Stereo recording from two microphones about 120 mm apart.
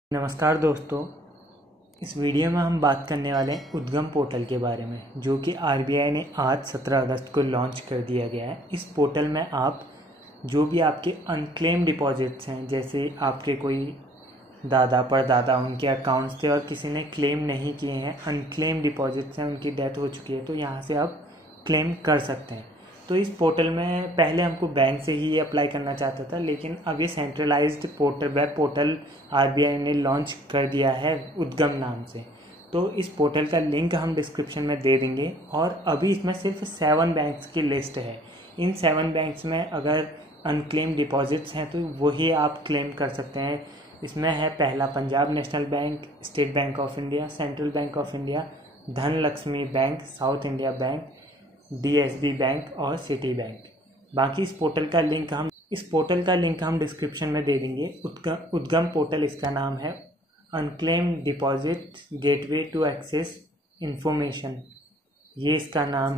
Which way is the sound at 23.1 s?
45° right (ahead or behind).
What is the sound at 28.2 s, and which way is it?
Speech, 50° right (ahead or behind).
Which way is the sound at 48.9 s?
50° right (ahead or behind).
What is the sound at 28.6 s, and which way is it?
Speech, 35° right (ahead or behind).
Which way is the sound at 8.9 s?
40° right (ahead or behind).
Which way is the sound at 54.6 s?
40° right (ahead or behind).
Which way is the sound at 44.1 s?
35° right (ahead or behind).